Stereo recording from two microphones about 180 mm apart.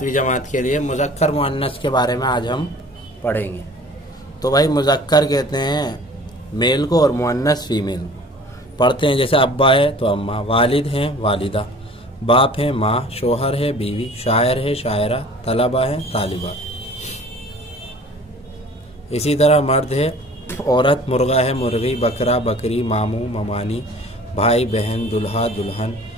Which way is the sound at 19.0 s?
35° left (ahead or behind).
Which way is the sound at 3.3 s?
10° left (ahead or behind).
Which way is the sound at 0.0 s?
45° left (ahead or behind).